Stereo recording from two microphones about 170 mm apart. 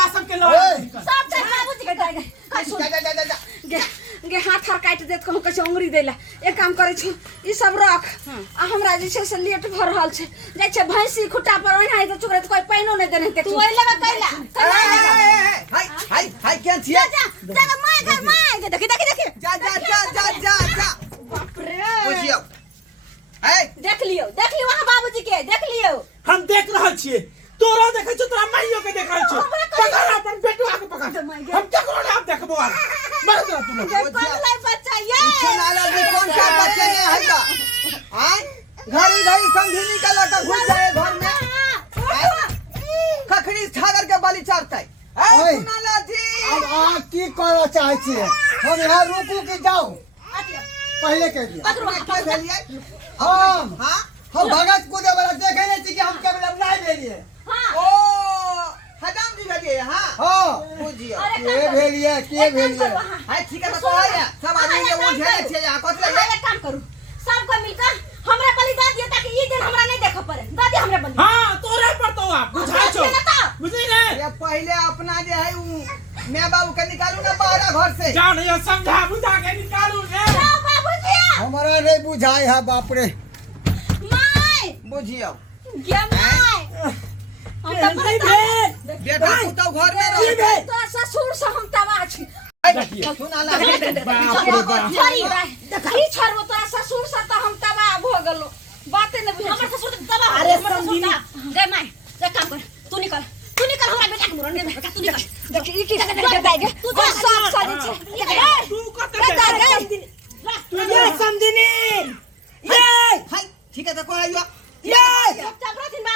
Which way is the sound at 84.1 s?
Centre (ahead or behind).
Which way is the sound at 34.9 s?
Centre (ahead or behind).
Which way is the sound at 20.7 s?
20° left (ahead or behind).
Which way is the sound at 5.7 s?
55° left (ahead or behind).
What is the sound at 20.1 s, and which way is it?
Music, centre (ahead or behind).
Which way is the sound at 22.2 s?
40° left (ahead or behind).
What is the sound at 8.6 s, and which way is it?
A woman's voice, 20° left (ahead or behind).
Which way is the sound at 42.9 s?
Centre (ahead or behind).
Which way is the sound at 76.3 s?
15° left (ahead or behind).